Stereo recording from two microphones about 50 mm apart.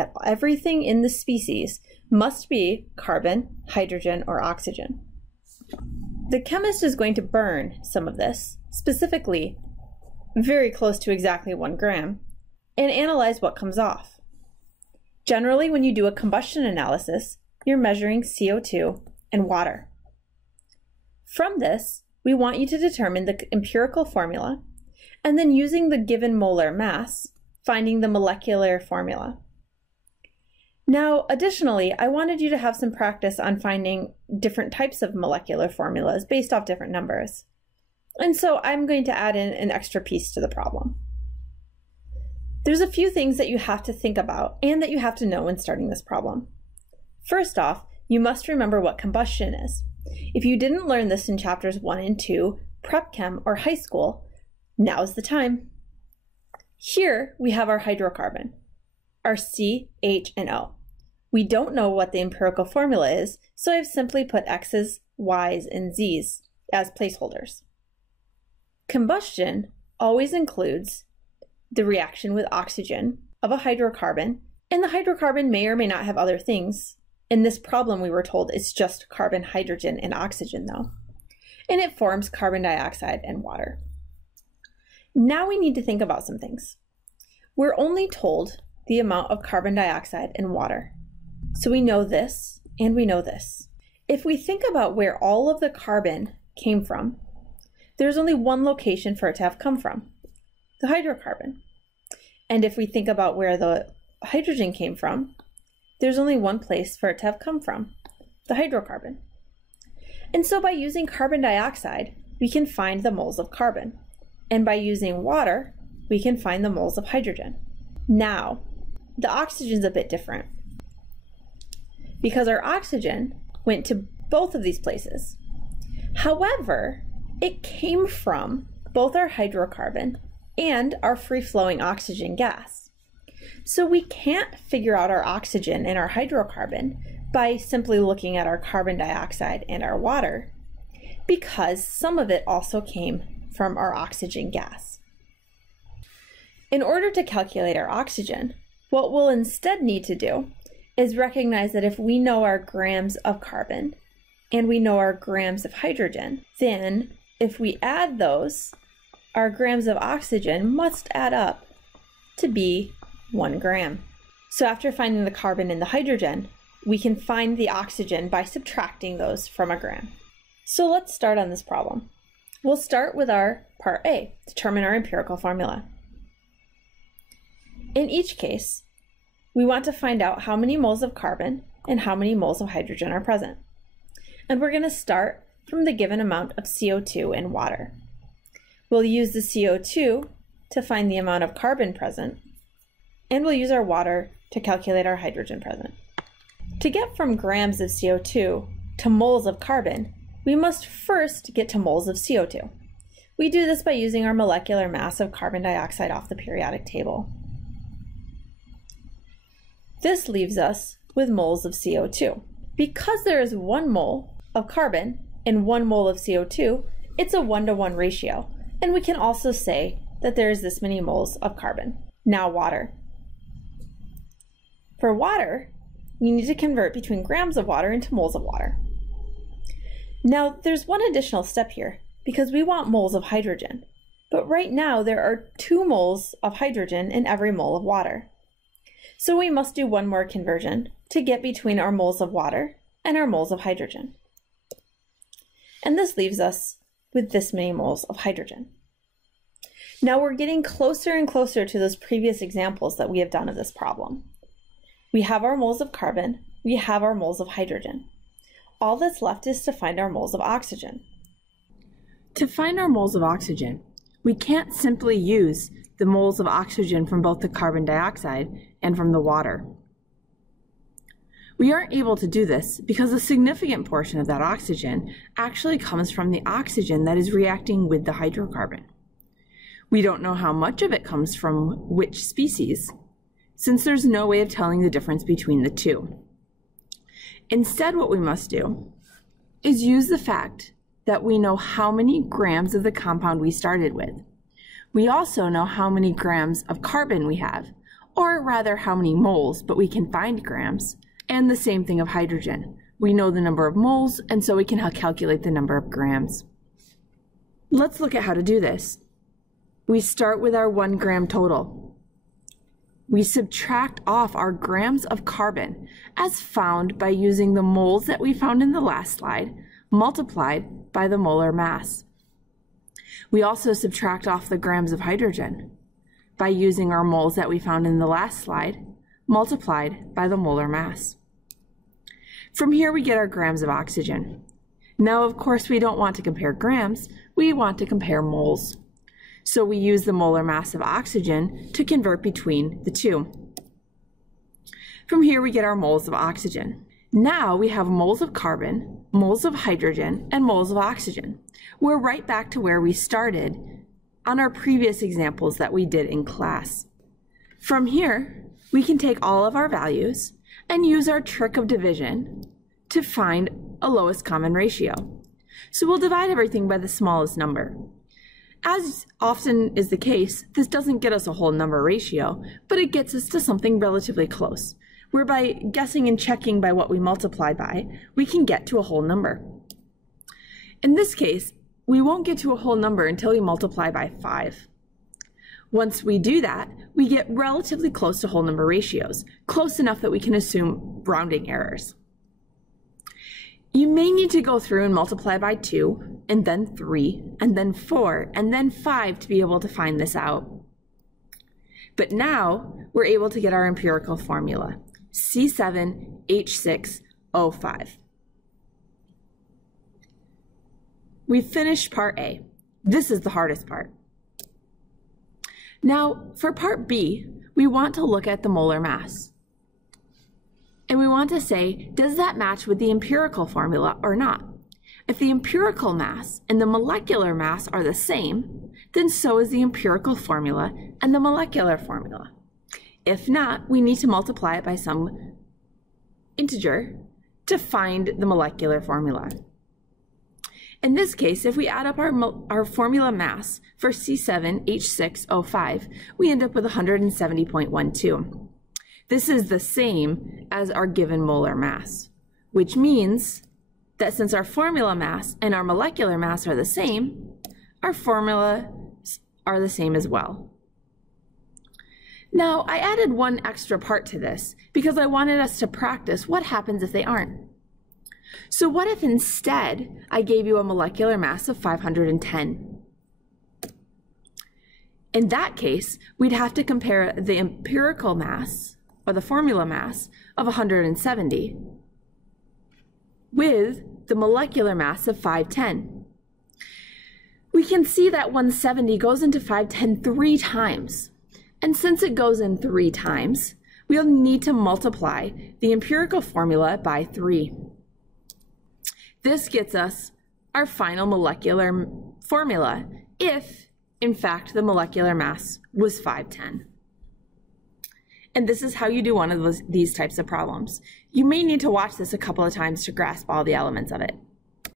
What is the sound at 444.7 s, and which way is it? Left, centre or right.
A woman's voice, right.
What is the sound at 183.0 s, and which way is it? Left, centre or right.
Speech, right.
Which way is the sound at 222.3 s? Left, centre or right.
Right.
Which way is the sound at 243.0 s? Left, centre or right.
Right.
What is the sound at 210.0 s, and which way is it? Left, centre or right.
Speech, right.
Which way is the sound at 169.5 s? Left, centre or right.
Right.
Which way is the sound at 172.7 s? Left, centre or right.
Right.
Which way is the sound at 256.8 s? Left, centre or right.
Right.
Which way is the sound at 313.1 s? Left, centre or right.
Right.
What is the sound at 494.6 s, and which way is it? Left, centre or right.
A woman's voice, right.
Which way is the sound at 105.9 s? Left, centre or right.
Right.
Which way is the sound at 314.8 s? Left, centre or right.
Right.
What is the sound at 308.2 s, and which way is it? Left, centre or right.
A woman's voice, right.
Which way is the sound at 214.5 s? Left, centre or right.
Right.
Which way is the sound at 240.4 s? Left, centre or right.
Right.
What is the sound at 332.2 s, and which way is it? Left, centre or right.
A woman's voice, right.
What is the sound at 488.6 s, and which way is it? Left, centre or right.
Speech, right.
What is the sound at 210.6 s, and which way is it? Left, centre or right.
A woman's voice, right.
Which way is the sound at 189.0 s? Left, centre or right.
Right.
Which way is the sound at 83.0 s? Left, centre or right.
Right.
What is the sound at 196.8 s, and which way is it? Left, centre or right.
A woman's voice, right.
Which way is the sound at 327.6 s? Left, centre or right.
Right.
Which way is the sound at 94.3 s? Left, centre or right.
Right.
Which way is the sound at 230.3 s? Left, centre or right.
Right.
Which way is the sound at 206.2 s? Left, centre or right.
Right.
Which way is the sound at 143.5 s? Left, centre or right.
Right.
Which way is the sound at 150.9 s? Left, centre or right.
Right.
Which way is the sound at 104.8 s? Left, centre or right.
Right.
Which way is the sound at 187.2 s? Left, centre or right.
Right.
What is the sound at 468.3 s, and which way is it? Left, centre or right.
A woman's voice, right.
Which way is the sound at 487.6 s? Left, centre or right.
Right.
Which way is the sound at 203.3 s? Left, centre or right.
Right.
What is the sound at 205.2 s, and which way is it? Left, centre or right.
Speech, right.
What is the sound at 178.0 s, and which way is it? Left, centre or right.
A woman's voice, right.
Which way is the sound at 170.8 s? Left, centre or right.
Right.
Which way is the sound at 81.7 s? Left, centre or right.
Right.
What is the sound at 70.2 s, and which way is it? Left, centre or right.
Speech, right.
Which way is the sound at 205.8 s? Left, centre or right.
Right.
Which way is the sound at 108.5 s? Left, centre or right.
Right.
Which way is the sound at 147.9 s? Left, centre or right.
Right.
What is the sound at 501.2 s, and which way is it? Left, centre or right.
A woman's voice, right.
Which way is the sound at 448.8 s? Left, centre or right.
Right.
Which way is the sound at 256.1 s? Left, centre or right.
Right.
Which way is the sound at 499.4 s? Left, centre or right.
Right.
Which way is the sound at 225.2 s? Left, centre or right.
Right.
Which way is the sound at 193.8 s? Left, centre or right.
Right.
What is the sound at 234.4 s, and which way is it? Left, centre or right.
Speech, right.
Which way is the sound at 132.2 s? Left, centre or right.
Right.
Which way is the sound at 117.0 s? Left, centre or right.
Right.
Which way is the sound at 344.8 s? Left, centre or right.
Right.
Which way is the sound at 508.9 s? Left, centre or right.
Right.